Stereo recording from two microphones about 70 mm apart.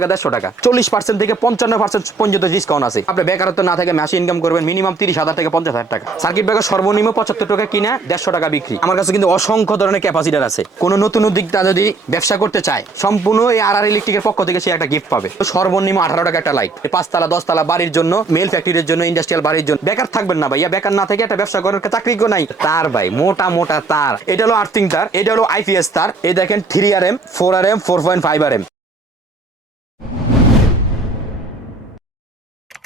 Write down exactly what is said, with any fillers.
দেড়শো টাকা চল্লিশ পার্সেন্ট থেকে পঞ্চান্ন পার্সেন্ট পর্যন্ত ডিসকাউন্ট আছে। আপনি বেকারত্ব না থাকে মাসে ইনকাম করবেন মিনিমাম তিরিশ হাজার থেকে পঞ্চাশ হাজার টাকা। সার্কিট ব্রেকার সর্বনিম্ন পঁচাত্তর টাকা কিনা দেড়শো টাকা বিক্রি। আমার কাছে কিন্তু অসংখ্য ধরনের ক্যাপাসিটার আছে। কোনো নতুন উদ্যোক্তা যদি ব্যবসা করতে চায় সম্পূর্ণ এই আর আর ইলেকট্রিকের পক্ষ থেকে সে একটা গিফট পাবে। সর্বনিম্ন আঠারো টাকা একটা লাইট, পাঁচতলা দশতলা বাড়ির জন্য, মেল ফ্যাক্টরির জন্য, ইন্ডাস্ট্রিয়াল বাড়ির জন্য। বেকার থাকবেন না ভাইয়া, বেকার না থেকে একটা ব্যবসা করার চাকরি কেউ নাই। তার ভাই মোটা মোটা তার, এটা হলো আর্থিং তার, এটা হলো আইপিএস তার। এই দেখেন থ্রি আর এম, ফোর আর এম, ফোর পয়েন্ট ফাইভ আর এম।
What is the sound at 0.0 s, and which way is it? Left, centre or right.
Speech, left.